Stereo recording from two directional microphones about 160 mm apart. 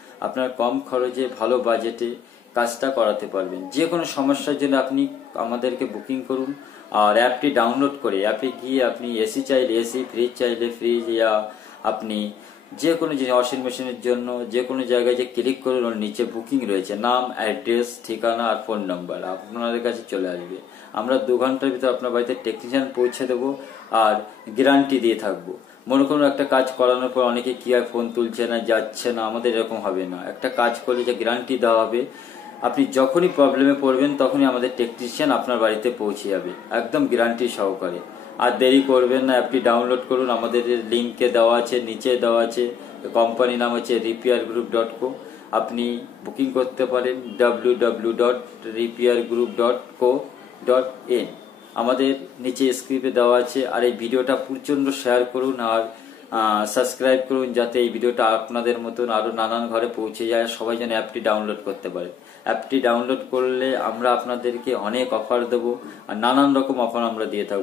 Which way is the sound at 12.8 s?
15° left (ahead or behind).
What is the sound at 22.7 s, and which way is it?
Speech, 15° left (ahead or behind).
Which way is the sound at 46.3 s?
15° left (ahead or behind).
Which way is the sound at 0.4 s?
15° left (ahead or behind).